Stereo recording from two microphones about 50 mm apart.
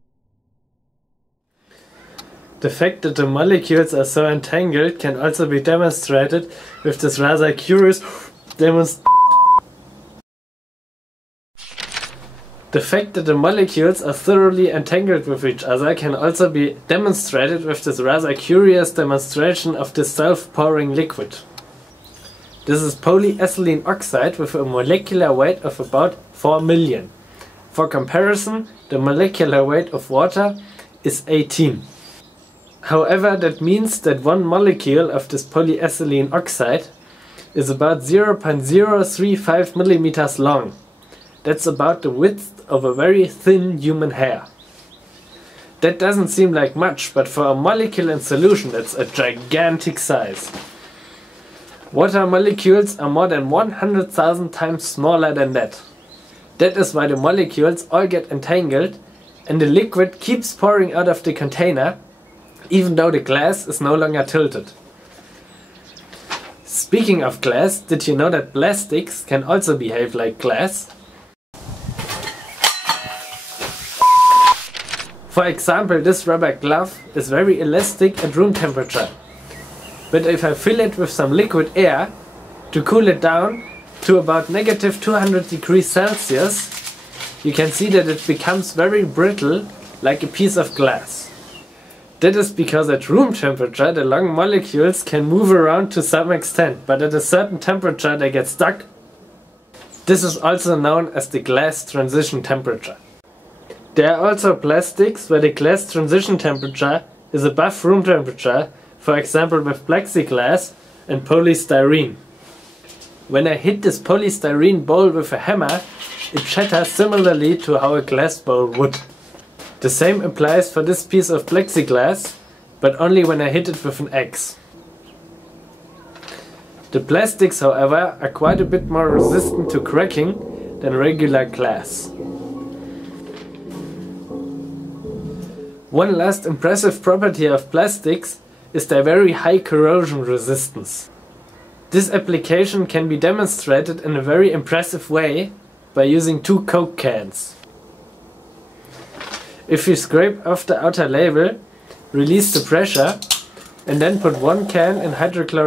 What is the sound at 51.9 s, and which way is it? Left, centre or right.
Speech, centre.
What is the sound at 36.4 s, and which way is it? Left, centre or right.
Speech, centre.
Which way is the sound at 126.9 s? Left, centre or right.
Centre.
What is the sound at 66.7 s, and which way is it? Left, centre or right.
Speech, centre.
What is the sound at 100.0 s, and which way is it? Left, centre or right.
Speech, centre.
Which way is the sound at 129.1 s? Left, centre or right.
Centre.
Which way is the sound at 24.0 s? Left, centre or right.
Centre.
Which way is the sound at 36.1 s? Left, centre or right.
Centre.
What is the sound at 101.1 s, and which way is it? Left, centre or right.
Speech, centre.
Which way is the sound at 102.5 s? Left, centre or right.
Centre.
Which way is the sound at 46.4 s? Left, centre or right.
Centre.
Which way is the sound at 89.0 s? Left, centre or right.
Centre.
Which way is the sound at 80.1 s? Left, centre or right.
Centre.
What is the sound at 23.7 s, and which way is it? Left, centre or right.
Speech, centre.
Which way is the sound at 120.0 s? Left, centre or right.
Centre.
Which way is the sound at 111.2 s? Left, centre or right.
Centre.